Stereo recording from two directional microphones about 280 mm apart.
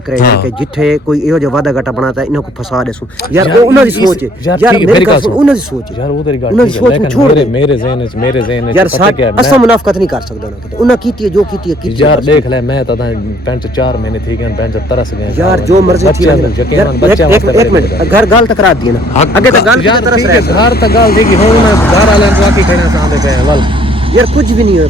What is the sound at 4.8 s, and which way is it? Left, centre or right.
Speech, centre.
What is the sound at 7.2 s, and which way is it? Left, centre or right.
Speech, centre.